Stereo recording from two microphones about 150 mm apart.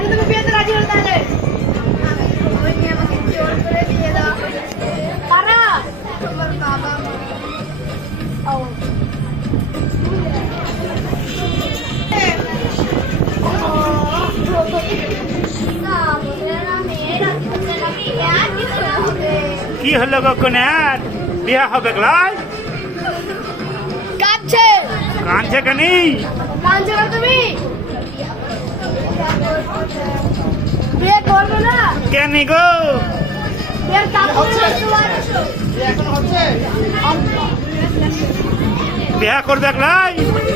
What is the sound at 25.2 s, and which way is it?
Speech, 5° left (ahead or behind).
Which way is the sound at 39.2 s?
Centre (ahead or behind).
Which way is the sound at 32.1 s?
5° right (ahead or behind).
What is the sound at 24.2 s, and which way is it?
Music, 50° right (ahead or behind).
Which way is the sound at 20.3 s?
Centre (ahead or behind).